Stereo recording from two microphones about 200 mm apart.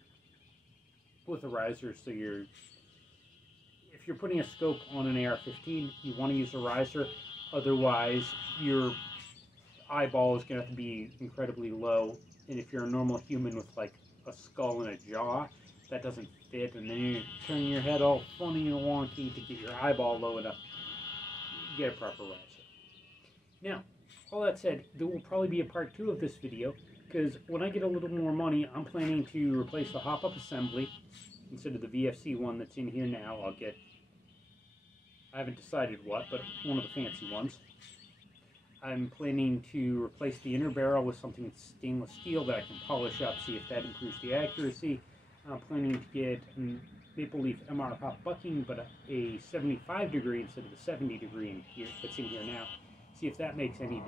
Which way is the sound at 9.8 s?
5° left (ahead or behind).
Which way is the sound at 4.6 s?
25° left (ahead or behind).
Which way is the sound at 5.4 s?
25° left (ahead or behind).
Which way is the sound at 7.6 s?
15° left (ahead or behind).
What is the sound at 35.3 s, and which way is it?
Speech, 5° left (ahead or behind).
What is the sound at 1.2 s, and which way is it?
Speech, 5° left (ahead or behind).